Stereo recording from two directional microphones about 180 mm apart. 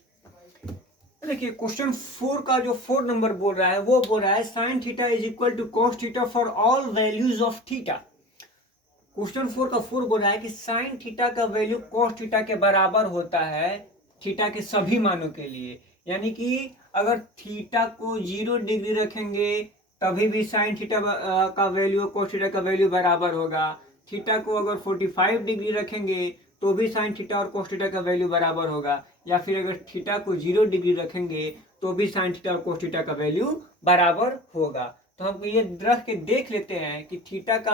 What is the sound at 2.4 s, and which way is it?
Speech, 25° left (ahead or behind).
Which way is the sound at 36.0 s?
30° left (ahead or behind).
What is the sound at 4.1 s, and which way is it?
Speech, 25° left (ahead or behind).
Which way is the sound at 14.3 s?
25° left (ahead or behind).